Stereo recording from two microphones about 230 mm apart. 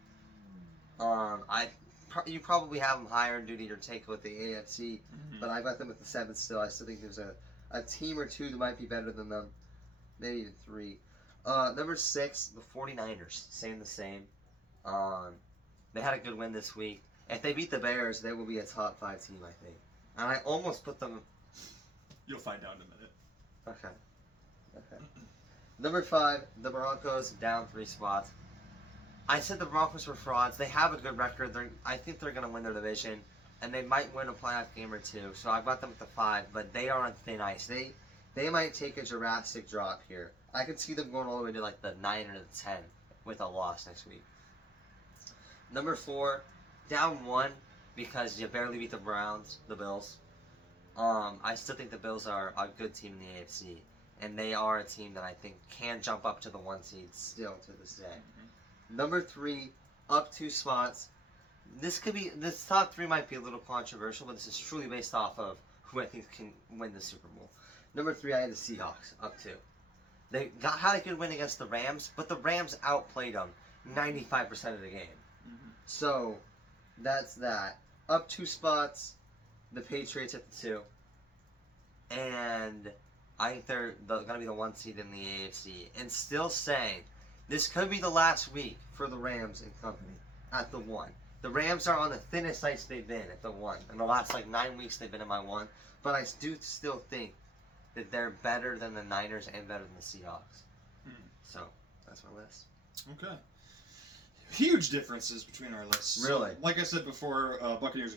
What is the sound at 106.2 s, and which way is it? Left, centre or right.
Speech, centre.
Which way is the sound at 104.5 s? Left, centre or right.
Centre.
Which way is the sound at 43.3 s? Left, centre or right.
Centre.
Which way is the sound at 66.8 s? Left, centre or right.
Centre.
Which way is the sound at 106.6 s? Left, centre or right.
Centre.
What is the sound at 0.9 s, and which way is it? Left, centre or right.
Speech, centre.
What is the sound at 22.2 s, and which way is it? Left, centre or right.
Speech, centre.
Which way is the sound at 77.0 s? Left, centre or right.
Centre.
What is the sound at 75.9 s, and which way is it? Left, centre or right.
Speech, centre.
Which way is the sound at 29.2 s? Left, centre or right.
Centre.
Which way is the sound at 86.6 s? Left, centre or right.
Centre.